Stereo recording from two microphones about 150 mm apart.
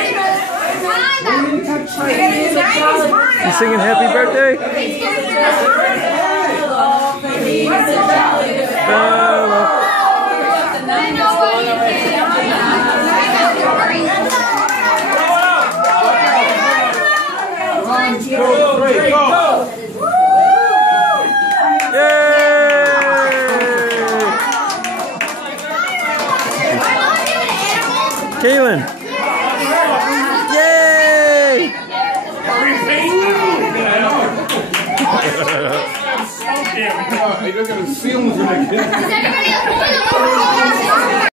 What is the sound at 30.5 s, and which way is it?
Crowd, 20° right (ahead or behind).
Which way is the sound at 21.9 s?
20° right (ahead or behind).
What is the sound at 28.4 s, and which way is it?
Music, 30° right (ahead or behind).